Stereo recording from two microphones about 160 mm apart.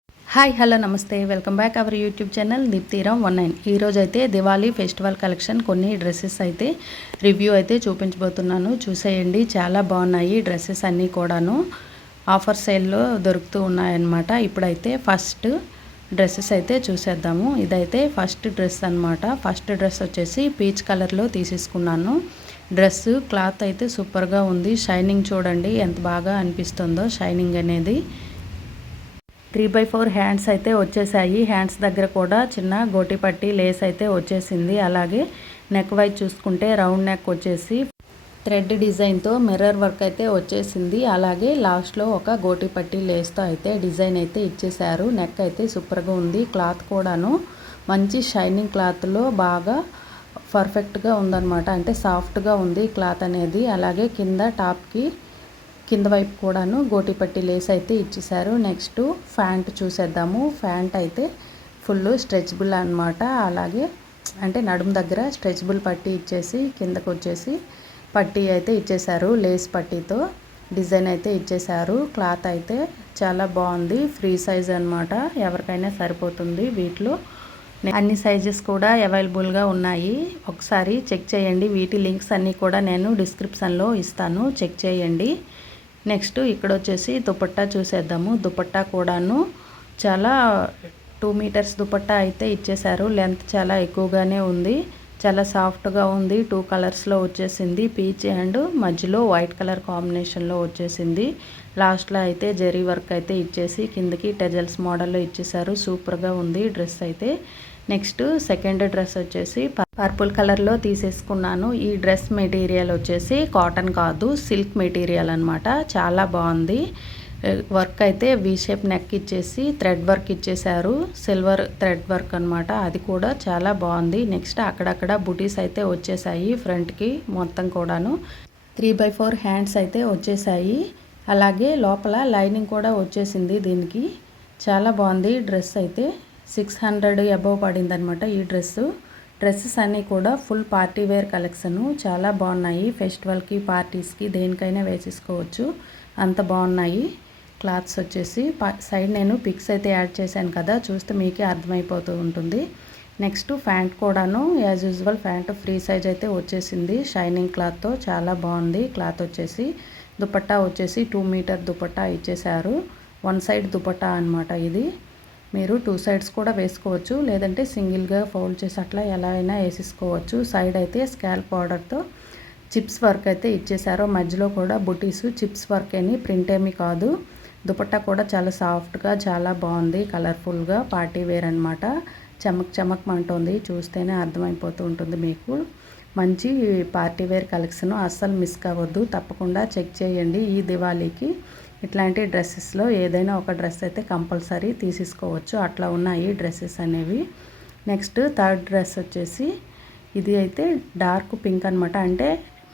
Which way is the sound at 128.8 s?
50° left (ahead or behind).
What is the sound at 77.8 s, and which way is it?
A woman's voice, 10° left (ahead or behind).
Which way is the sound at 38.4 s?
35° left (ahead or behind).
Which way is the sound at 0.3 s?
15° left (ahead or behind).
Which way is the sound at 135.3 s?
35° left (ahead or behind).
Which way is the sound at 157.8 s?
20° left (ahead or behind).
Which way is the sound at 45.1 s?
25° left (ahead or behind).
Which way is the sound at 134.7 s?
35° left (ahead or behind).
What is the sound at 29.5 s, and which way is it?
Speech, 15° left (ahead or behind).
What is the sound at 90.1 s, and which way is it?
A woman's voice, 10° left (ahead or behind).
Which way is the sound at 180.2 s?
25° left (ahead or behind).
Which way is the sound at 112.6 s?
10° left (ahead or behind).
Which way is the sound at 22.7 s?
Centre (ahead or behind).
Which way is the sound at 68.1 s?
20° left (ahead or behind).